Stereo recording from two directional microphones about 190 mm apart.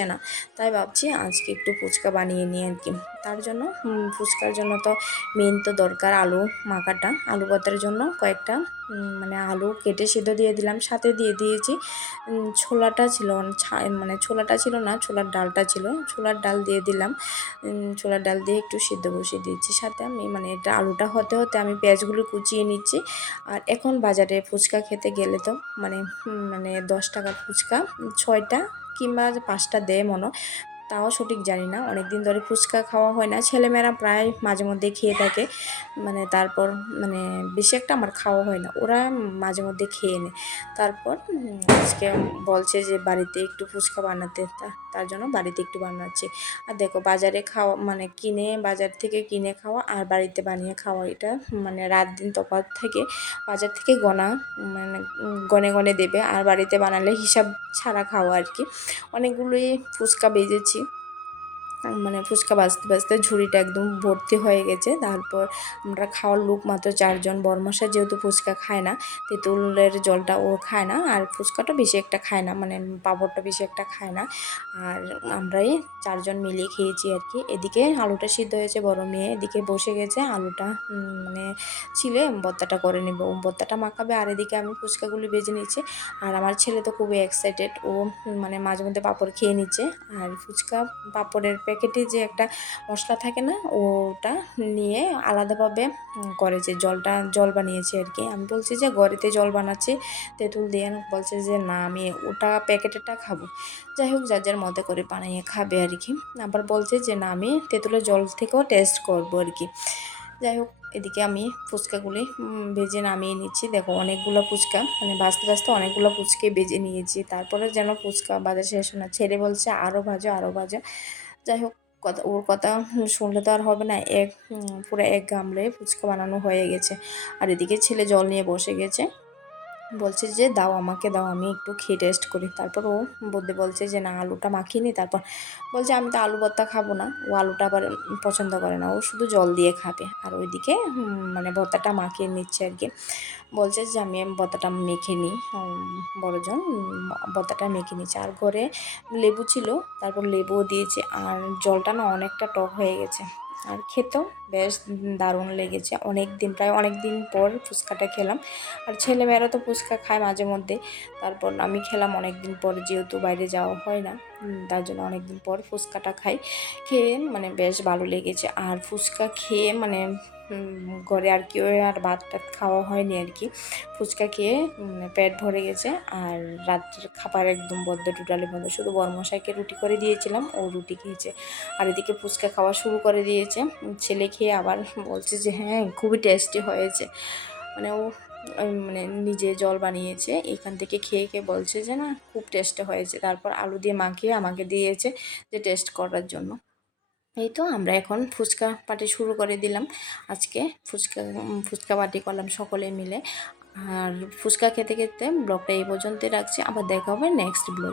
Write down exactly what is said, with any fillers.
না, তাই ভাবছি আজকে একটু ফুচকা বানিয়ে নিই আর কি। তার জন্য ফুচকার জন্য তো মেন তো দরকার আলু মাখাটা। আলু ভর্তার জন্য কয়েকটা মানে আলু কেটে সেদ্ধ দিয়ে দিলাম, সাথে দিয়ে দিয়েছি ছোলাটা ছিল মানে ছোলাটা ছিল না ছোলার ডালটা ছিল, ছোলার ডাল দিয়ে দিলাম। ছোলার ডাল দিয়ে একটু সিদ্ধ বসিয়ে দিয়েছি। সাথে আমি মানে এটা আলুটা হতে হতে আমি পেঁয়াজগুলো কুচিয়ে নিচ্ছি। আর এখন বাজারে ফুচকা খেতে গেলে তো মানে মানে দশ টাকার ফুচকা ছয়টা কিংবা পাঁচটা দেয় মনে, তাও সঠিক জানি না। অনেক দিন ধরে ফুচকা খাওয়া হয় না, ছেলেমেয়েরা প্রায় মাঝে মধ্যে খেয়ে থাকে, মানে তারপর মানে বেশি একটা আমার খাওয়া হয় না, ওরা মাঝে মধ্যে খেয়ে নেয়। তারপর আজকে বলছে যে বাড়িতে একটু ফুচকা বানাতে, তার জন্য বাড়িতে একটু বানাচ্ছি। আর দেখো বাজারে খাওয়া মানে কিনে বাজার থেকে কিনে খাওয়া আর বাড়িতে বানিয়ে খাওয়া এটা মানে রাত দিন তফাৎ থেকে। বাজার থেকে গোনা মানে গনে গনে দেবে, আর বাড়িতে বানালে হিসাব ছাড়া খাওয়া আর কি। অনেকগুলোই ফুচকা বেজেছি, মানে ফুচকা বাজতে বাজতে ঝুড়িটা একদম ভর্তি হয়ে গেছে। তারপর আমরা খাওয়ার লোক মাত্র চারজন, বরমশা যেহেতু ফুচকা খায় না, তেঁতুলের জলটা ও খায় না, আর ফুচকাটা বেশি একটা খায় না, মানে পাঁপড়টা বেশি একটা খায় না, আর আমরাই চারজন মিলিয়ে খেয়েছি আর কি। এদিকে আলুটা সিদ্ধ হয়েছে, বড় মেয়ে এদিকে বসে গেছে আলুটা মানে ছিলে ভর্তাটা করে নেব, ভর্তাটা মাখাবে, আর এদিকে আমি ফুচকাগুলি বেজে নিচ্ছি। আর আমার ছেলে তো খুবই এক্সাইটেড, ও মানে মাঝে মধ্যে পাঁপড় খেয়ে নিচ্ছে। আর ফুচকা পাঁপড়ের প্যাকেটে যে একটা মশলা থাকে না, ওটা নিয়ে আলাদাভাবে করেছে, জলটা জল বানিয়েছে আর কি। আমি বলছি যে ঘরেতে জল বানাচ্ছি তেঁতুল দিয়ে, বলছে যে না আমি ওটা প্যাকেটেরটা খাবো। যাই হোক যার যার মতো করে বানিয়ে খাবে আর কি। আবার বলছে যে না আমি তেঁতুলের জল থেকেও টেস্ট করবো আর কি। যাই হোক এদিকে আমি ফুচকাগুলি ভেজে নামিয়ে নিচ্ছি। দেখো অনেকগুলো ফুচকা মানে বাঁচতে বাঁচতে অনেকগুলো ফুচকে ভেজে নিয়েছি। তারপরে যেন ফুচকা বাজার শেষ না, ছেড়ে বলছে আরও ভাজা আরও ভাজা। যাই হোক কথা ওর কথা শুনলে তো আর হবে না, এক পুরো এক গামলে ফুচকা বানানো হয়ে গেছে। আর এদিকে ছেলে জল নিয়ে বসে গেছে, বলছে যে দাও আমাকে দাও আমি একটু খেয়ে টেস্ট করি। তারপর ও বলতে বলছে যে না আলুটা মাখিয়ে নি, তারপর বলছে আমি তো আলু ভর্তা খাবো না, ও আলুটা আবার পছন্দ করে না, ও শুধু জল দিয়ে খাবে। আর ওইদিকে মানে ভর্তাটা মাখিয়ে নিচ্ছে আর কি। বলছে যে আমি ভর্তাটা মেখে নিই, বড়জন ভর্তাটা মেখে নিচ্ছে। আর ঘরে লেবু ছিল, তারপর লেবুও দিয়েছে। আর জলটা না অনেকটা টক হয়ে গেছে, আর খেতেও বেশ দারুণ লেগেছে। অনেক দিন প্রায় অনেক দিন পর ফুচকাটা খেলাম। আর ছেলেমেয়েরা তো ফুচকা খায় মাঝে মধ্যে, তারপর আমি খেলাম অনেক দিন পর, যেহেতু বাইরে যাওয়া হয় না তার জন্য অনেক দিন পর ফুচকাটা খাই। খেয়ে মানে বেশ ভালো লেগেছে। আর ফুচকা খেয়ে মানে ঘরে আর কেউ আর ভাত টাত খাওয়া হয়নি আর কি। ফুচকা খেয়ে মানে পেট ভরে গেছে। আর রাত্রের খাবার একদম বদ্ধ টোটালি বন্ধ, শুধু বরমশাইকে রুটি করে দিয়েছিলাম, ও রুটি খেয়েছে। আর এদিকে ফুচকা খাওয়া শুরু করে দিয়েছে ছেলে, খেয়ে আবার বলছে যে হ্যাঁ খুবই টেস্টি হয়েছে। মানে ও মানে নিজে জল বানিয়েছে, এখান থেকে খেয়ে খেয়ে বলছে যে না খুব টেস্টি হয়েছে। তারপর আলু দিয়ে মাখিয়ে আমাকে দিয়েছে যে টেস্ট করার জন্য। এই তো আমরা এখন ফুচকা পার্টি শুরু করে দিলাম। আজকে ফুচকা ফুচকা পার্টি করলাম সকলে মিলে। আর ফুচকা খেতে খেতে ব্লগটা এই পর্যন্তই রাখছি, আবার দেখা হবে নেক্সট ব্লগ।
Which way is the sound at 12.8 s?
40° left (ahead or behind).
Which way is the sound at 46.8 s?
40° left (ahead or behind).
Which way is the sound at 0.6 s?
40° left (ahead or behind).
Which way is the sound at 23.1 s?
40° left (ahead or behind).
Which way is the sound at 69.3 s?
35° left (ahead or behind).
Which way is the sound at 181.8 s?
25° left (ahead or behind).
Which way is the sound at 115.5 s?
35° left (ahead or behind).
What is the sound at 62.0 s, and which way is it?
A woman's voice, 40° left (ahead or behind).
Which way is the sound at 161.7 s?
25° left (ahead or behind).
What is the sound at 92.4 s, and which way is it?
Speech, 40° left (ahead or behind).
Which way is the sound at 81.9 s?
35° left (ahead or behind).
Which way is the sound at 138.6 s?
35° left (ahead or behind).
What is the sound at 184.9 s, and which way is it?
Speech, 20° left (ahead or behind).